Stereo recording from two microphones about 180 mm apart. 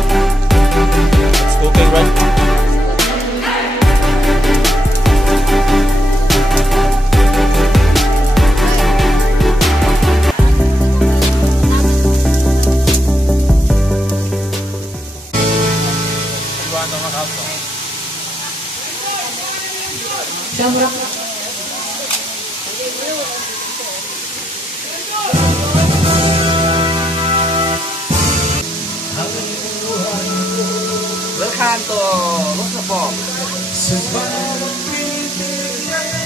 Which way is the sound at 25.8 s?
30° right (ahead or behind).